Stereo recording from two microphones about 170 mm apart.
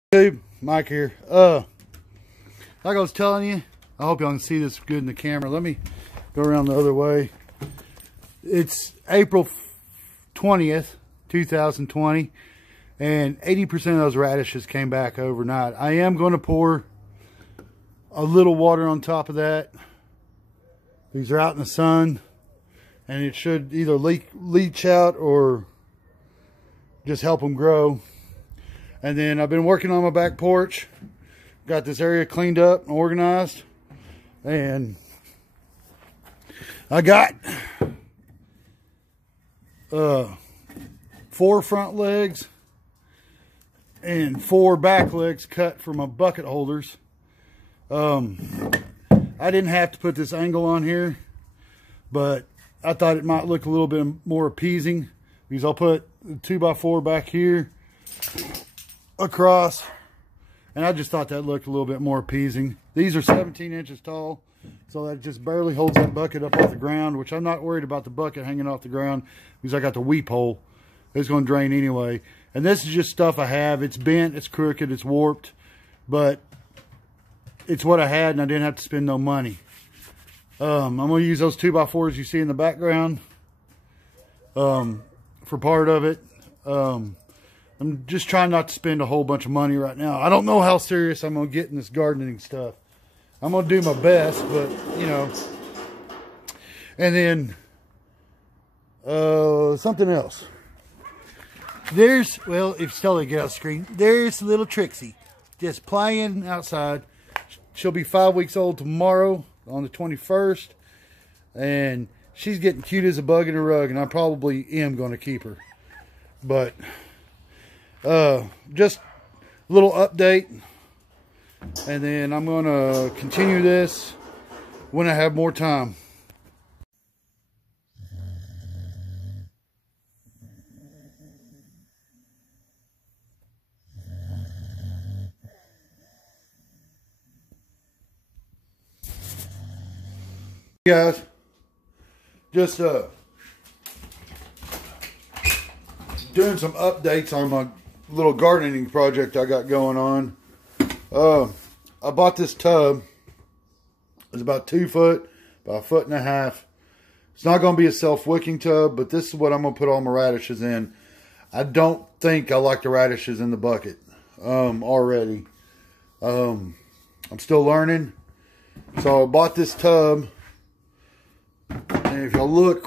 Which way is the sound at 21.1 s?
25° right (ahead or behind).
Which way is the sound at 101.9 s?
5° right (ahead or behind).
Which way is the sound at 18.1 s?
5° right (ahead or behind).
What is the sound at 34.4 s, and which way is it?
Speech, 15° right (ahead or behind).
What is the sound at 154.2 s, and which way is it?
Speech, 5° left (ahead or behind).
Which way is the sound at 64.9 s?
20° right (ahead or behind).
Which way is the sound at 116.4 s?
5° right (ahead or behind).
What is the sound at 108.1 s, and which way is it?
Speech, 10° right (ahead or behind).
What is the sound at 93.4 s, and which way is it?
Speech, 10° right (ahead or behind).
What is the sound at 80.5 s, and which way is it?
A man's voice, 5° right (ahead or behind).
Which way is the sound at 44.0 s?
10° right (ahead or behind).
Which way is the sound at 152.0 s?
10° left (ahead or behind).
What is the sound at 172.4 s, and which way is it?
Speech, 5° left (ahead or behind).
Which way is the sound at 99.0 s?
Centre (ahead or behind).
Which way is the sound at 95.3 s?
35° left (ahead or behind).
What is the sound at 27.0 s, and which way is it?
Speech, centre (ahead or behind).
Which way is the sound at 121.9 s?
Centre (ahead or behind).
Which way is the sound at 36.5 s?
Centre (ahead or behind).